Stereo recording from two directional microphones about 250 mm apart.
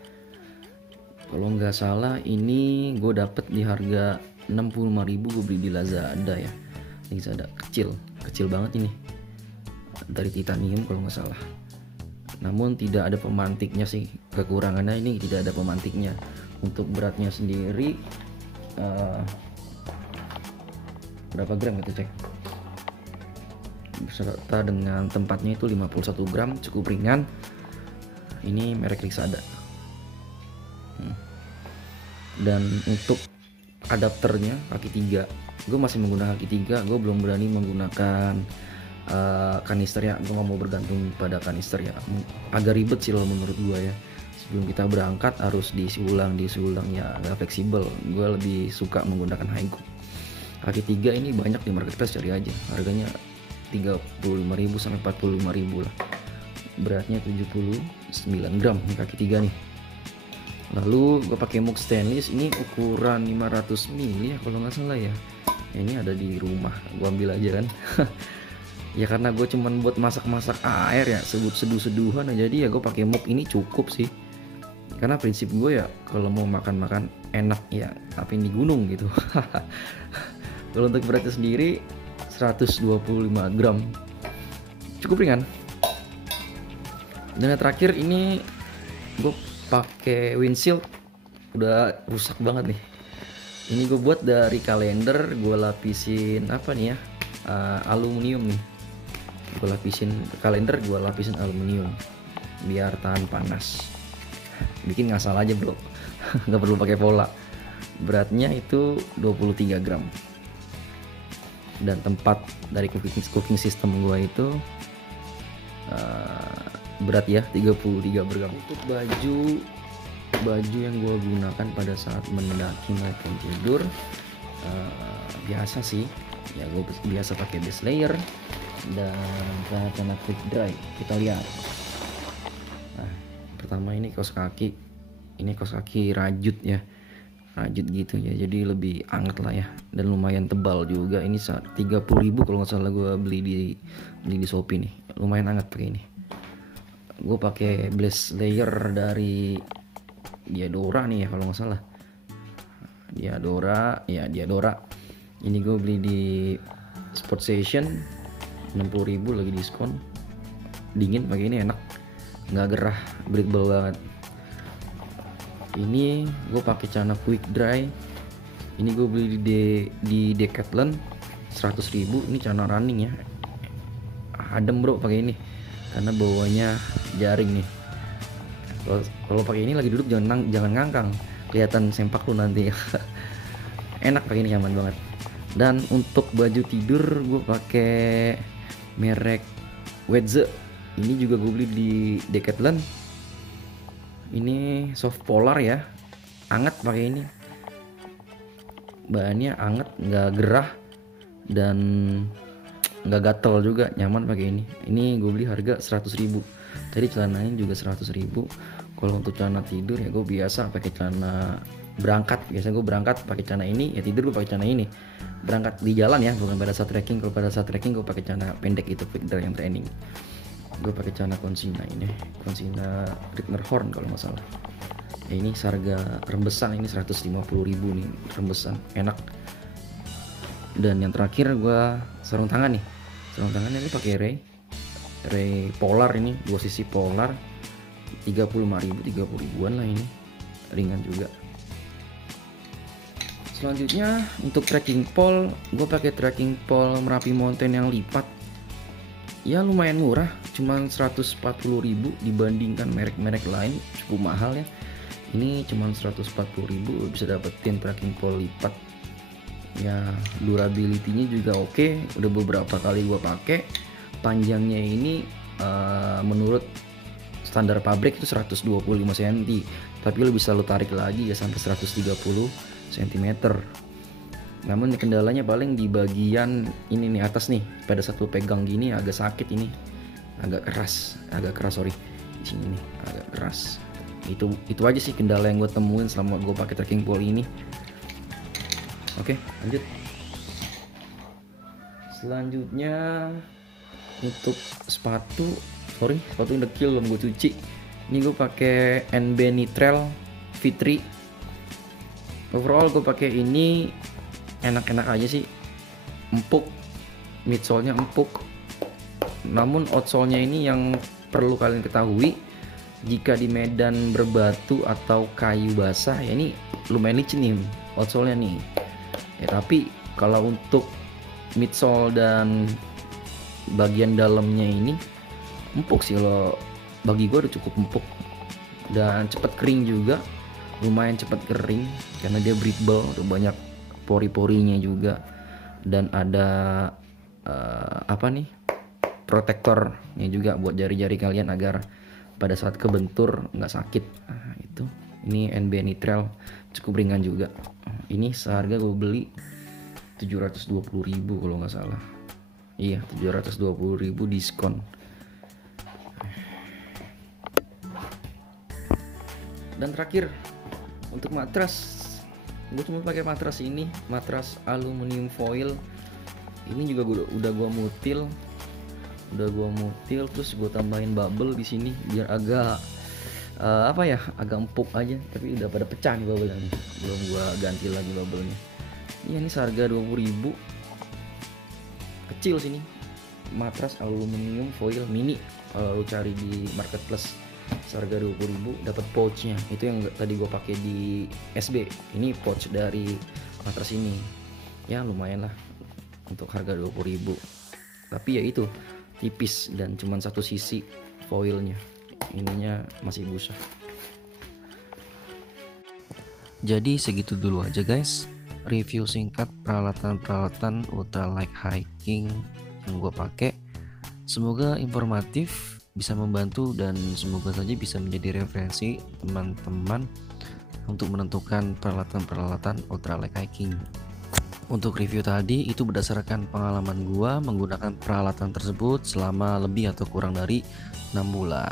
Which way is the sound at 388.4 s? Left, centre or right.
Centre.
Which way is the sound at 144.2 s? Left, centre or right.
Right.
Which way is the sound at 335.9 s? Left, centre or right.
Right.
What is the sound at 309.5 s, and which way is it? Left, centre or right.
Speech, right.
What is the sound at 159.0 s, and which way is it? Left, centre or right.
Speech, right.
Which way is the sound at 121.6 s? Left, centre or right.
Right.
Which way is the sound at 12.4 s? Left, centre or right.
Right.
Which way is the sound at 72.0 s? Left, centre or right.
Right.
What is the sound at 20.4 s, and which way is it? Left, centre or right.
Music, centre.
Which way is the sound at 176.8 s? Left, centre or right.
Centre.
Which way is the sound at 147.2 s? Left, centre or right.
Right.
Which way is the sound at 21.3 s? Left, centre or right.
Right.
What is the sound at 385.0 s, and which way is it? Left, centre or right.
Speech, right.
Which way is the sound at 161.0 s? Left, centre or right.
Right.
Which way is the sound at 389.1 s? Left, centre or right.
Right.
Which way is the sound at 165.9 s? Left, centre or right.
Right.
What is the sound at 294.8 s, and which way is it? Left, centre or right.
Speech, right.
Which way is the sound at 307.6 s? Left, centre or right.
Right.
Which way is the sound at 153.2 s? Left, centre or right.
Right.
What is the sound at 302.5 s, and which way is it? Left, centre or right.
Speech, right.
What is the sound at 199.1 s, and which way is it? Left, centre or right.
Speech, right.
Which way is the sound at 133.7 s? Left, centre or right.
Right.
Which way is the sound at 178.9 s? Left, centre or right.
Right.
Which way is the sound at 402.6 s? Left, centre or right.
Right.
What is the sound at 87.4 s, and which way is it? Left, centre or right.
Speech, right.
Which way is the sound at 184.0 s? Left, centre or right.
Right.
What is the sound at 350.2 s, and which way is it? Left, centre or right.
Speech, right.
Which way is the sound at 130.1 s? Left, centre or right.
Right.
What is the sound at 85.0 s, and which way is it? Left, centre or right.
Speech, right.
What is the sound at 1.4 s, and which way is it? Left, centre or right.
Speech, right.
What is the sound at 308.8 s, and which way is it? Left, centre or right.
Music, centre.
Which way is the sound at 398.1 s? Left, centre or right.
Right.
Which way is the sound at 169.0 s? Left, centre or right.
Right.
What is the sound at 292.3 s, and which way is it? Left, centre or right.
Speech, right.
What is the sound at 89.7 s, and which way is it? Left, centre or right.
Speech, right.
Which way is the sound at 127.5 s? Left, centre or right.
Right.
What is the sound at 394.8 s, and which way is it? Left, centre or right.
Speech, right.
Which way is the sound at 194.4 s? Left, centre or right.
Right.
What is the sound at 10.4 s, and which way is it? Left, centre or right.
Speech, right.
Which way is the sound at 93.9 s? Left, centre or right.
Right.